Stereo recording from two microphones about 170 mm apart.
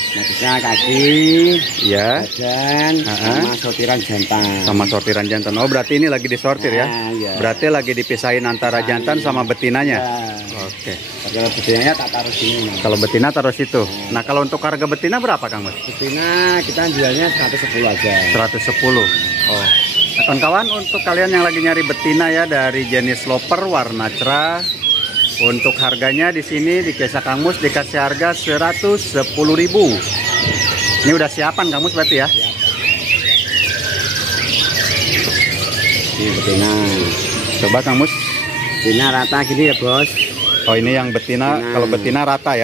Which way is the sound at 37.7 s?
5° right (ahead or behind).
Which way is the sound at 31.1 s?
5° right (ahead or behind).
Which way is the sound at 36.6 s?
30° right (ahead or behind).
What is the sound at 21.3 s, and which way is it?
Speech, 5° right (ahead or behind).